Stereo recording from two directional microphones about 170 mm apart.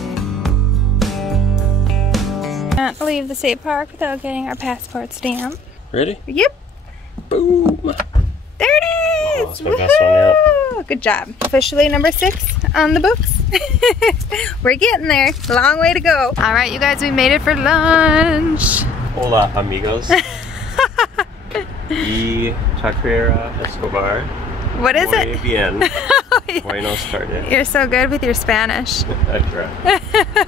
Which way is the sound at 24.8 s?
Centre (ahead or behind).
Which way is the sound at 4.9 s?
Centre (ahead or behind).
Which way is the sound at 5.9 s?
40° left (ahead or behind).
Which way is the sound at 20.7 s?
Centre (ahead or behind).